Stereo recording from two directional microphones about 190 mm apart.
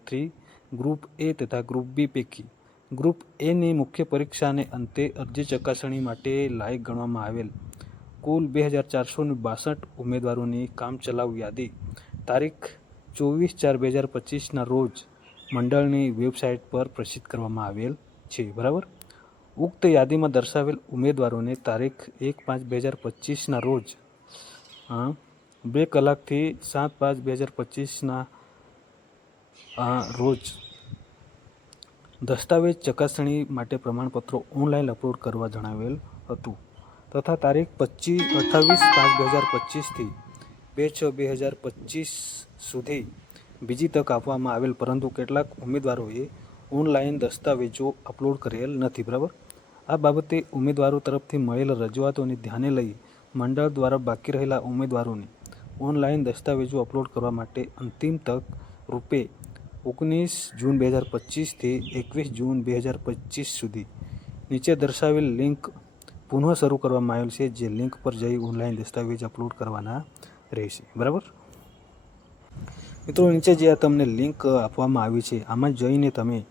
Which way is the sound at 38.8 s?
5° left (ahead or behind).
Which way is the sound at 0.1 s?
5° left (ahead or behind).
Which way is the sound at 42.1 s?
25° right (ahead or behind).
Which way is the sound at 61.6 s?
10° left (ahead or behind).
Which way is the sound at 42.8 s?
10° left (ahead or behind).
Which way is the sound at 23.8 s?
25° right (ahead or behind).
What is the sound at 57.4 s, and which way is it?
Speech, 5° left (ahead or behind).